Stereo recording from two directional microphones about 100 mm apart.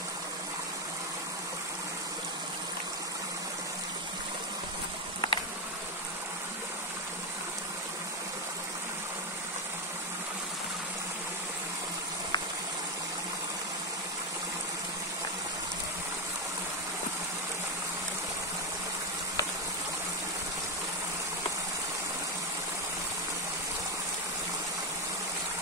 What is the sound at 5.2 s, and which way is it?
Insect, 50° left (ahead or behind).